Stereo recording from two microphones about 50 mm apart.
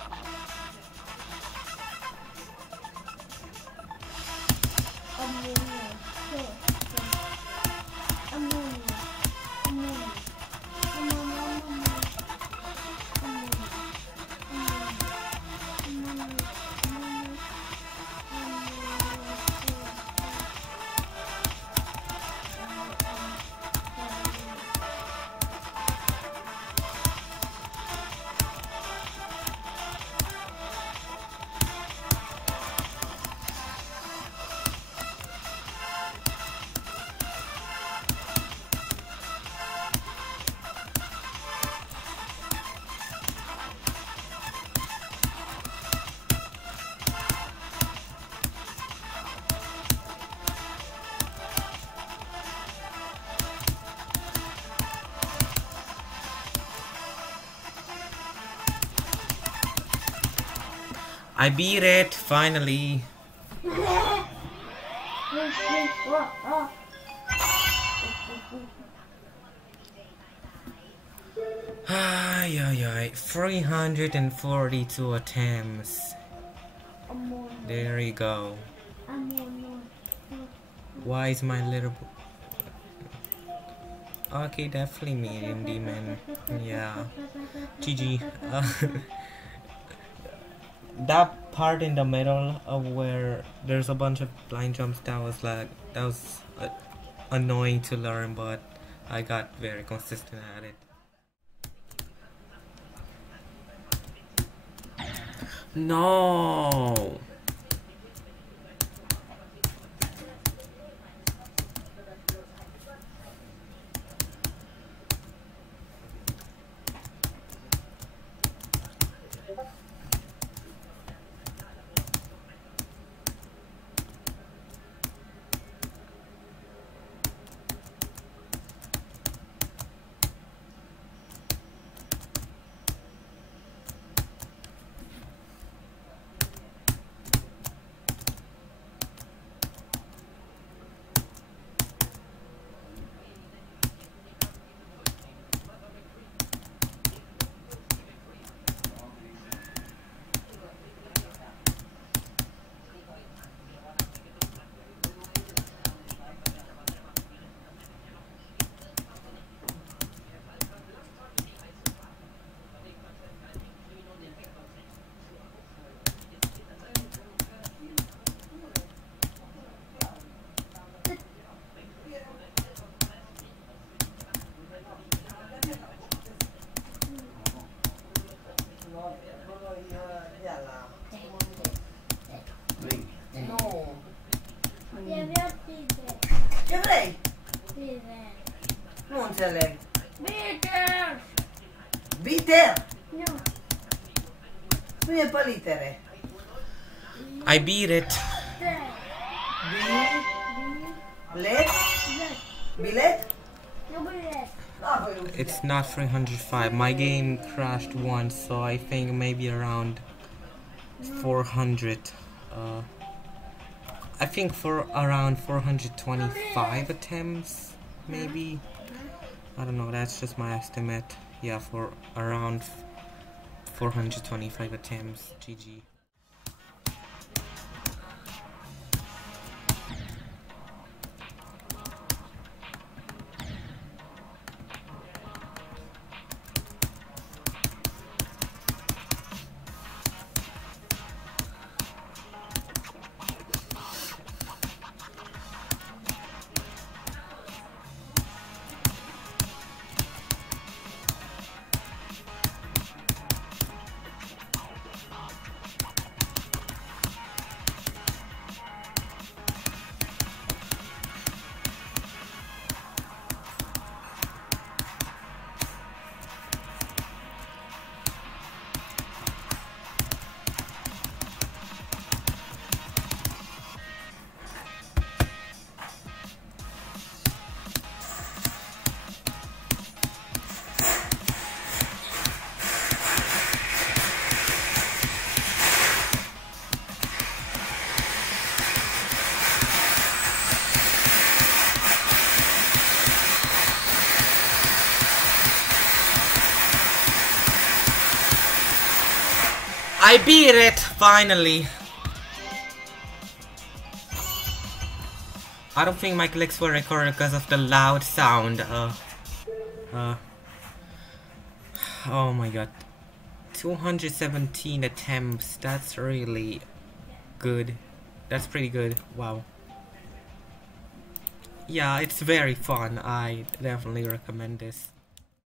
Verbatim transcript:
I beat it, finally. Ay, ay, ay. three hundred forty-two attempts. There you go. Why is my little... Okay, definitely medium demon. Yeah. G G. Uh, that part in the middle of where there's a bunch of blind jumps, that was like, that was uh, annoying to learn, but I got very consistent at it. No. Nu înțeleg. Bitter! Bitter? Nu. Nu e pe litere. I beat it. Bilet? Bilet? Nu bilet. It's not three hundred five. My game crashed once, so I think maybe around four hundred. Uh, I think for around four hundred twenty-five attempts, maybe. I don't know, that's just my estimate. Yeah, for around four hundred twenty-five attempts. G G. I beat it, finally. I don't think my clicks were recorded because of the loud sound. Uh, uh, oh my god. two hundred seventeen attempts, that's really good. That's pretty good, wow. Yeah, it's very fun. I definitely recommend this.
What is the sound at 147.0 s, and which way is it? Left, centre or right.
Computer keyboard, centre.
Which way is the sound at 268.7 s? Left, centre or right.
Centre.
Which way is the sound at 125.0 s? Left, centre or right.
Centre.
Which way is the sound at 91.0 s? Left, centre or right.
Centre.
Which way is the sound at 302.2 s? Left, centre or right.
Centre.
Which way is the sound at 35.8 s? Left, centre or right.
Centre.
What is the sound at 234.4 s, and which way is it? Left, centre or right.
Music, centre.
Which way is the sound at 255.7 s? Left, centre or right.
Centre.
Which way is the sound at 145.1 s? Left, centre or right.
Centre.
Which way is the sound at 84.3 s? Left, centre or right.
Centre.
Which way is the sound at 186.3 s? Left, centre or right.
Left.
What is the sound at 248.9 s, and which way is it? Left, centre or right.
Music, centre.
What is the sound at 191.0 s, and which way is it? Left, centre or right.
Computer keyboard, centre.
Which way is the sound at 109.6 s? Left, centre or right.
Centre.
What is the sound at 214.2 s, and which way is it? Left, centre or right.
Speech, centre.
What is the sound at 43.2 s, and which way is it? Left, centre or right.
Music, centre.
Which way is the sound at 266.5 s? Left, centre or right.
Centre.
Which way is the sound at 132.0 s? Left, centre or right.
Centre.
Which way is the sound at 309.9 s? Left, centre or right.
Centre.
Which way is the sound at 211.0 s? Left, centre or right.
Centre.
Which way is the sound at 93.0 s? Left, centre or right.
Centre.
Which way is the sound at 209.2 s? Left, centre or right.
Centre.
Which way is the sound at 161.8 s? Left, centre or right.
Centre.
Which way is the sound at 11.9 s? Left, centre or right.
Centre.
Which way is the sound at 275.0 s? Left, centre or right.
Centre.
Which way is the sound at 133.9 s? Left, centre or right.
Centre.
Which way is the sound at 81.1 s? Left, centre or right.
Centre.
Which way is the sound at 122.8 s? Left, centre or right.
Centre.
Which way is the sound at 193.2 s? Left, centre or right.
Centre.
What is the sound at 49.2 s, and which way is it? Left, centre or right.
Music, centre.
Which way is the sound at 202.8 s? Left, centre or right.
Centre.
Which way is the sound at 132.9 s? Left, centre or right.
Centre.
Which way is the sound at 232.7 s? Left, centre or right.
Centre.